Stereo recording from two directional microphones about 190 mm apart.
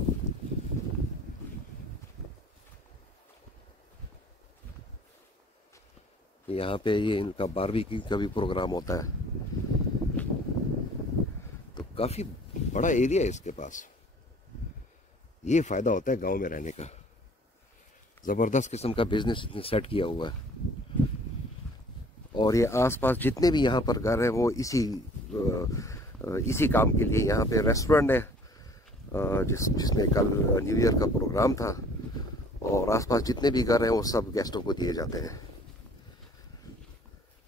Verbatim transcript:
यहाँ पे ये इनका बारबेक्यू का भी प्रोग्राम होता है, तो काफी बड़ा एरिया है इसके पास। ये फायदा होता है गांव में रहने का। जबरदस्त किस्म का बिजनेस सेट किया हुआ है। और ये आसपास जितने भी यहाँ पर घर है वो इसी इसी काम के लिए। यहाँ पे रेस्टोरेंट है जिस जिसमें कल न्यू ईयर का प्रोग्राम था, और आसपास जितने भी घर हैं वो सब गेस्टों को दिए जाते हैं।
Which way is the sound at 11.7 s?
30° left (ahead or behind).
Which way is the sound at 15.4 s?
40° left (ahead or behind).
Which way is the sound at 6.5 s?
30° left (ahead or behind).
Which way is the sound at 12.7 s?
40° left (ahead or behind).